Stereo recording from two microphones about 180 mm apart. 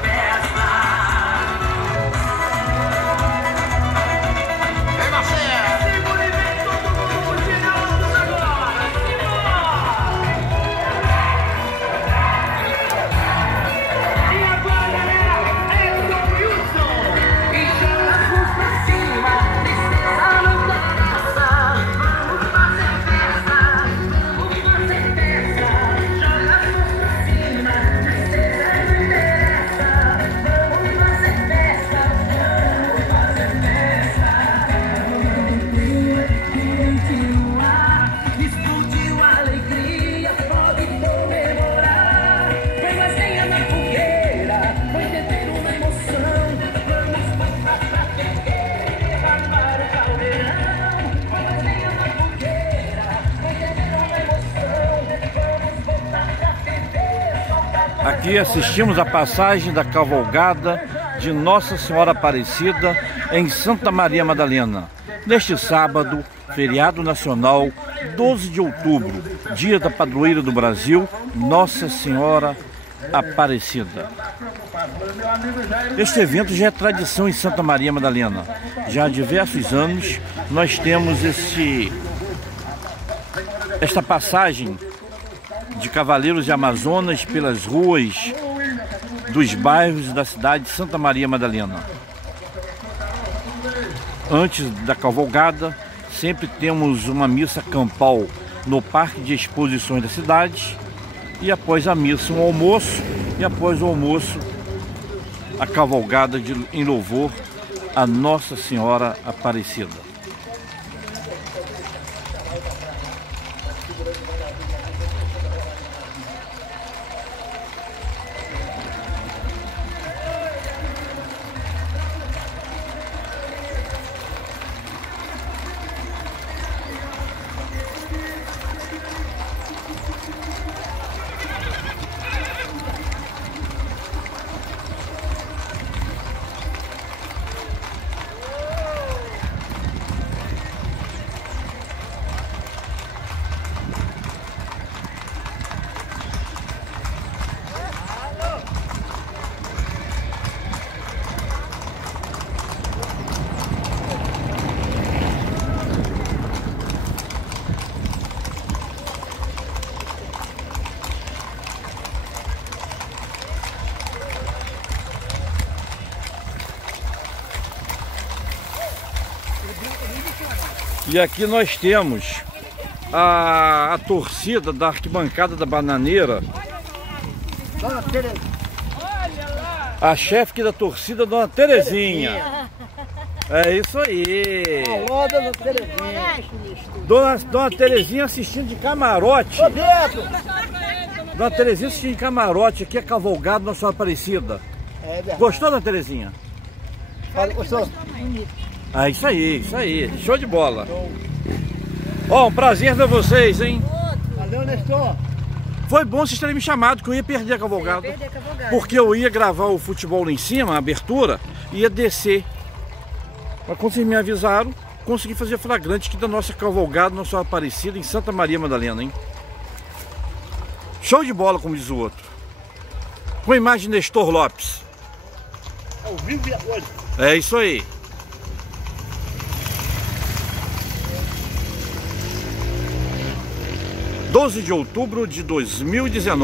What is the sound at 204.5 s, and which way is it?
Speech, 55° right (ahead or behind).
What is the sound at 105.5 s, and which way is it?
Speech, 10° right (ahead or behind).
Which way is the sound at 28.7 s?
60° left (ahead or behind).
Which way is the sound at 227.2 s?
5° right (ahead or behind).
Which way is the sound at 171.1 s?
5° left (ahead or behind).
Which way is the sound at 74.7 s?
65° left (ahead or behind).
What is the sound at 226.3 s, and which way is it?
Speech, 50° right (ahead or behind).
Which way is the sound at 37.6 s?
55° left (ahead or behind).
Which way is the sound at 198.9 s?
15° right (ahead or behind).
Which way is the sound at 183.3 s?
20° right (ahead or behind).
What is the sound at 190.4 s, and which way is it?
Vehicle, 60° left (ahead or behind).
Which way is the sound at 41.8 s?
50° left (ahead or behind).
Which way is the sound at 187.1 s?
10° right (ahead or behind).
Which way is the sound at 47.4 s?
55° left (ahead or behind).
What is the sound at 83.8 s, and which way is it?
Speech, 10° right (ahead or behind).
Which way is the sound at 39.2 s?
55° left (ahead or behind).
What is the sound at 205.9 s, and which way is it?
Speech, centre (ahead or behind).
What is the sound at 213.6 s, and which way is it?
Speech, 15° right (ahead or behind).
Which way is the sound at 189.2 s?
10° right (ahead or behind).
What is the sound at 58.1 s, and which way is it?
Speech, 10° right (ahead or behind).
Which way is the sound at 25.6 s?
45° left (ahead or behind).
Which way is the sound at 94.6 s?
10° right (ahead or behind).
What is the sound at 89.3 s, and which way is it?
A man's voice, centre (ahead or behind).